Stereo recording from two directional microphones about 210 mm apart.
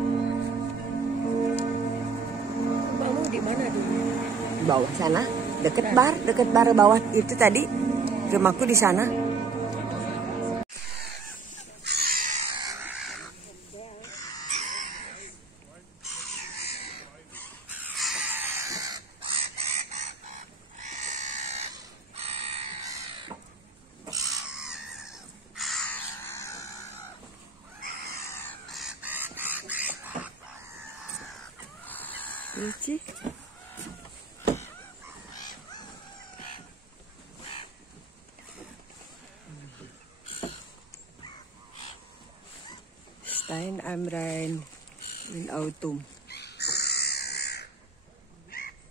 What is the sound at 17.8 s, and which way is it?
Crow, 5° right (ahead or behind).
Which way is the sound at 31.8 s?
10° left (ahead or behind).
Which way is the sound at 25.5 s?
Centre (ahead or behind).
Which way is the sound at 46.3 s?
50° left (ahead or behind).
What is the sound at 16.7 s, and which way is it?
Crow, 30° left (ahead or behind).